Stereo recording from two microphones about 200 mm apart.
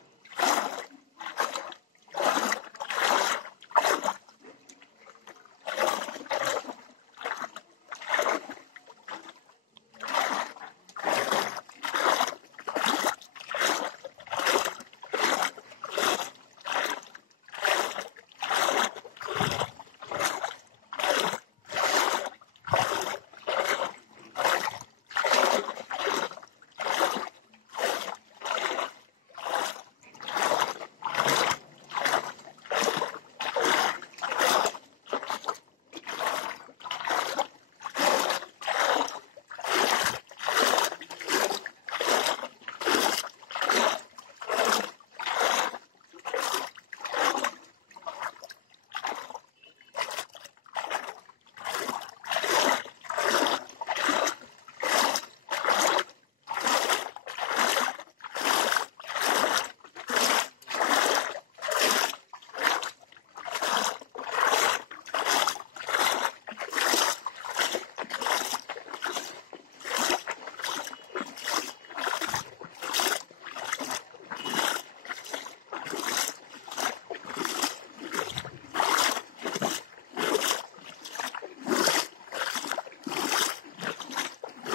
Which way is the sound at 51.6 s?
40° left (ahead or behind).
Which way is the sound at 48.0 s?
40° left (ahead or behind).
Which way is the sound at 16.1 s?
35° left (ahead or behind).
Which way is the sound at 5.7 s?
35° left (ahead or behind).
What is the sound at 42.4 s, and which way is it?
Splash, 45° left (ahead or behind).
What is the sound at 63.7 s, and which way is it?
Trickle, 40° left (ahead or behind).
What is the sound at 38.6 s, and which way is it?
Splash, 40° left (ahead or behind).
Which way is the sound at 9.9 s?
40° left (ahead or behind).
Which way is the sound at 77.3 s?
45° left (ahead or behind).